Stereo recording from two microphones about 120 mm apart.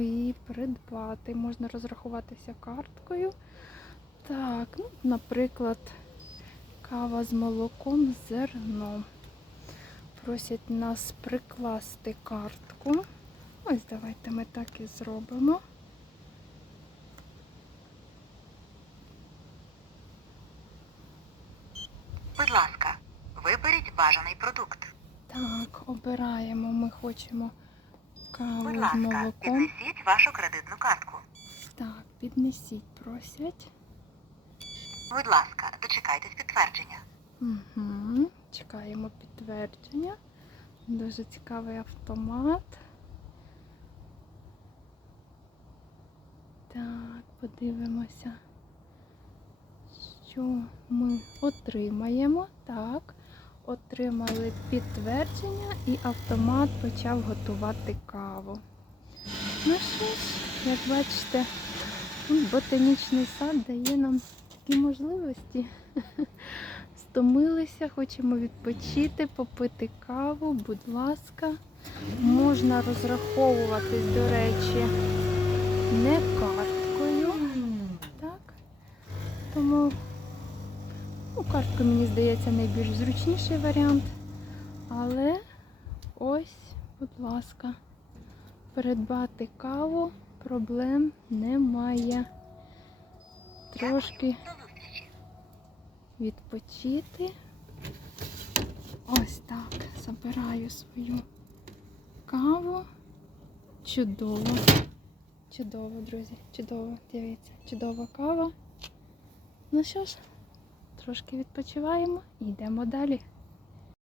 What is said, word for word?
І придбати. Можна розрахуватися карткою. Так, ну, наприклад, кава з молоком, з зерном. Просять нас прикласти картку. Ось давайте ми так і зробимо. Будь ласка, виберіть бажаний продукт. Так, обираємо, ми хочемо каву Будь ласка, з молоком. Піднесіть вашу кредитну картку. Так, піднесіть, просять. Будь ласка, дочекайтесь підтвердження. Угу, чекаємо підтвердження. Дуже цікавий автомат. Так, подивимося, що ми отримаємо. Так, отримали підтвердження і автомат почав готувати каву. Ну що ж, як бачите, ботанічний сад дає нам такі можливості. Стомилися, хочемо відпочити, попити каву, будь ласка. Можна розраховуватись, до речі, не карткою. Так? Тому ну, карткою, мені здається, найбільш зручніший варіант. Але ось, будь ласка, придбати каву проблем немає. Трошки відпочити. Ось так. Забираю свою каву. Чудово. Чудово, друзі. Чудово. Дивіться. Чудова кава. Ну що ж, трошки відпочиваємо і йдемо далі.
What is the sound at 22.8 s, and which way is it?
Telephone, 40° right (ahead or behind).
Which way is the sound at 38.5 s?
25° left (ahead or behind).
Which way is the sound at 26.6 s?
50° left (ahead or behind).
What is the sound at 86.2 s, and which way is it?
Speech, 40° left (ahead or behind).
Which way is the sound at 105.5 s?
50° left (ahead or behind).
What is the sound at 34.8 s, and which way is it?
Speech, 35° right (ahead or behind).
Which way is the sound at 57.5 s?
10° left (ahead or behind).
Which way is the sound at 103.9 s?
40° left (ahead or behind).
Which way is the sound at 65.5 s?
20° left (ahead or behind).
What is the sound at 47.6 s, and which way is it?
Speech, 25° left (ahead or behind).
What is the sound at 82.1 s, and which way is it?
Speech, 25° left (ahead or behind).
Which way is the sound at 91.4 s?
25° left (ahead or behind).